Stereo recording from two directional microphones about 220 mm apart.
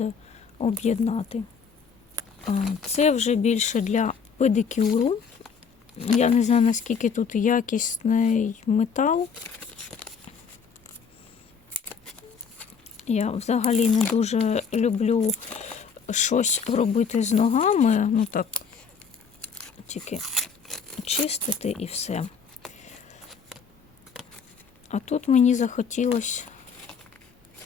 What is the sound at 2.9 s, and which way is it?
Speech, 30° left (ahead or behind).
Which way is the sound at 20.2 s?
Centre (ahead or behind).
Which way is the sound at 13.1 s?
30° left (ahead or behind).